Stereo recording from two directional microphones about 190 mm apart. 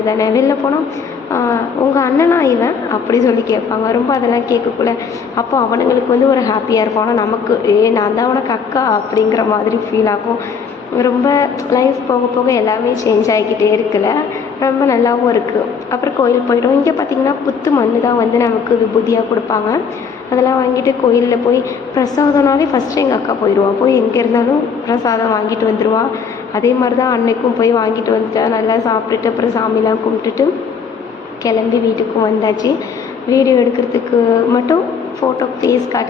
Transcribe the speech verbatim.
தானே வெளில போனால் உங்கள் அண்ணனா இவன் அப்படி சொல்லி கேட்பாங்க. ரொம்ப அதெல்லாம் கேட்கக்குள்ள அப்போ அவனுங்களுக்கு வந்து ஒரு ஹாப்பியாக இருக்கும். ஆனால் நமக்கு ஏ நான் தான் உனக்கு அக்கா அப்படிங்கிற மாதிரி ஃபீல் ஆகும். ரொம்ப லைஃப் போக போக எல்லாமே சேஞ்ச் ஆகிக்கிட்டே இருக்குல்ல, ரொம்ப நல்லாவும் இருக்குது. அப்புறம் கோயில் போய்டும். இங்கே பார்த்திங்கன்னா புத்து மண் தான் வந்து நமக்கு விபூதியாக கொடுப்பாங்க. அதெல்லாம் வாங்கிட்டு கோயிலில் போய் பிரசாதம்னாலே ஃபஸ்ட்டு எங்கள் அக்கா போயிடுவாள். போய் எங்கே இருந்தாலும் பிரசாதம் வாங்கிட்டு வந்துடுவாள். அதே மாதிரி தான் அன்னைக்கும் போய் வாங்கிட்டு வந்துட்டா நல்லா சாப்பிட்டுட்டு அப்புறம் சாமிலாம் கும்பிட்டுட்டு கிளம்பி வீட்டுக்கும் வந்தாச்சு. வீடியோ எடுக்கிறதுக்கு மட்டும் ஃபோட்டோ ஃபேஸ் காட்டி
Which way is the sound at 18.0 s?
15° left (ahead or behind).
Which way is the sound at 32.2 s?
20° left (ahead or behind).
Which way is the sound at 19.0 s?
15° left (ahead or behind).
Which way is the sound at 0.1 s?
15° left (ahead or behind).